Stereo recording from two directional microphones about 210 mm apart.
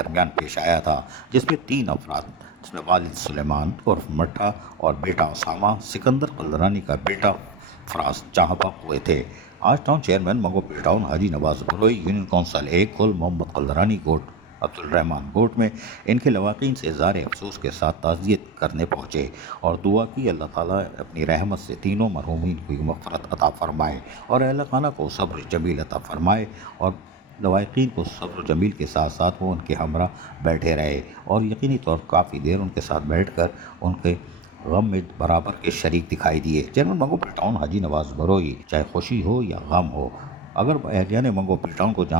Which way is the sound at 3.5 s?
50° right (ahead or behind).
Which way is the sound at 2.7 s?
Centre (ahead or behind).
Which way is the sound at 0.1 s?
45° right (ahead or behind).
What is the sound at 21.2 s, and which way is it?
Speech, 50° right (ahead or behind).